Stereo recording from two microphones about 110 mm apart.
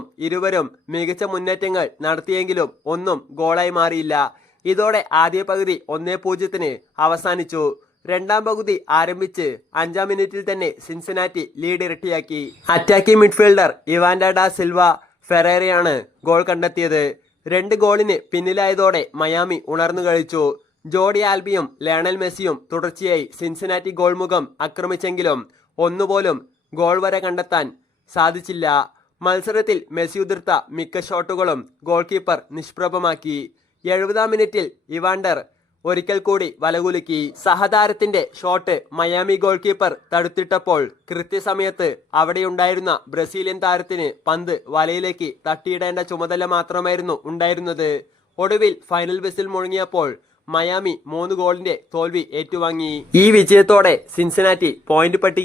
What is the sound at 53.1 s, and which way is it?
Speech, 15° left (ahead or behind).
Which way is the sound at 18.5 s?
30° left (ahead or behind).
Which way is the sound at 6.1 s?
25° left (ahead or behind).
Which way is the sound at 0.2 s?
30° left (ahead or behind).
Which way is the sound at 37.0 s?
45° left (ahead or behind).